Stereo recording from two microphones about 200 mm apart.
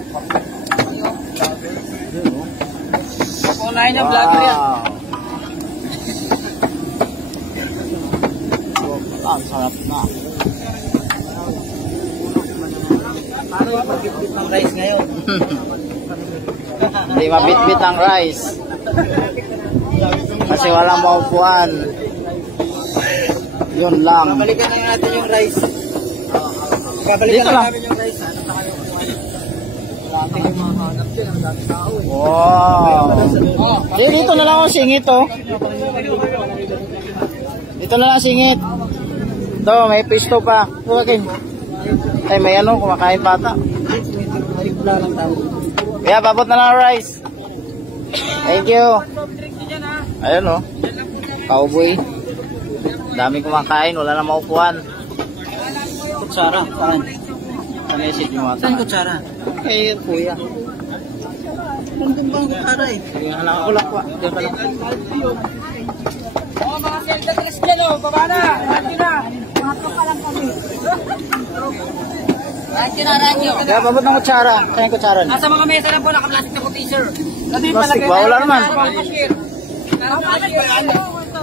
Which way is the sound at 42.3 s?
10° right (ahead or behind).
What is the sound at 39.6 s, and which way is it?
Speech, 5° right (ahead or behind).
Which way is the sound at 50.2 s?
Centre (ahead or behind).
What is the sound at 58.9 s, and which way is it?
Speech, 50° right (ahead or behind).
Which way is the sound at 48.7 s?
20° right (ahead or behind).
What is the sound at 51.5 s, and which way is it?
Speech, 25° right (ahead or behind).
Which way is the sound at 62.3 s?
55° right (ahead or behind).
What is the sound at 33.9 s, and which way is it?
Speech, 20° right (ahead or behind).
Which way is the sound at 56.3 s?
30° right (ahead or behind).